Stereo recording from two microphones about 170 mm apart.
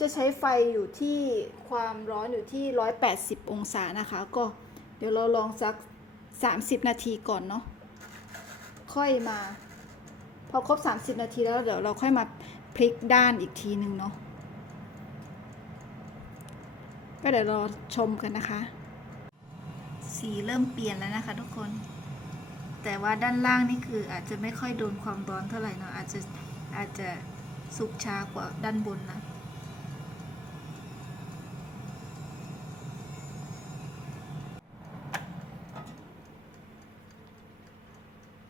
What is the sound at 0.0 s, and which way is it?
A woman's voice, 20° left (ahead or behind).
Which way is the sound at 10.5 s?
20° left (ahead or behind).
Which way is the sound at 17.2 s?
40° left (ahead or behind).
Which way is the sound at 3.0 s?
35° left (ahead or behind).